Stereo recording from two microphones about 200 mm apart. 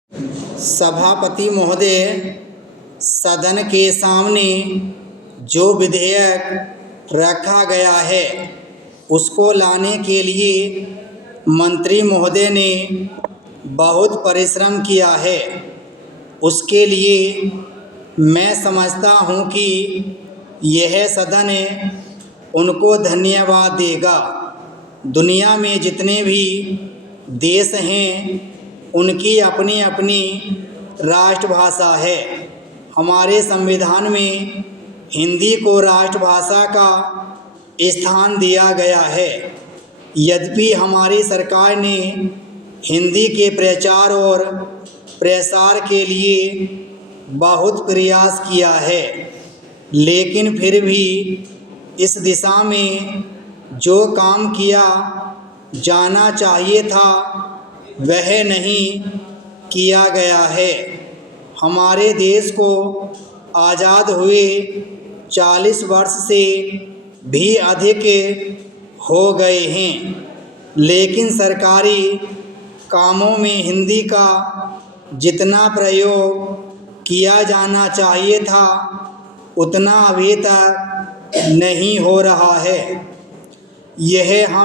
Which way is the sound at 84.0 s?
35° right (ahead or behind).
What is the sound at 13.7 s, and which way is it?
A man's voice, 35° right (ahead or behind).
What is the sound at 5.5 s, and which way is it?
A man's voice, 35° right (ahead or behind).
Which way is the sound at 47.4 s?
35° right (ahead or behind).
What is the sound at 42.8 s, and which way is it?
A man's voice, 30° right (ahead or behind).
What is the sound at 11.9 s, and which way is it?
A man's voice, 30° right (ahead or behind).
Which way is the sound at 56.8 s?
35° right (ahead or behind).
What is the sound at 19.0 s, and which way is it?
Music, 30° right (ahead or behind).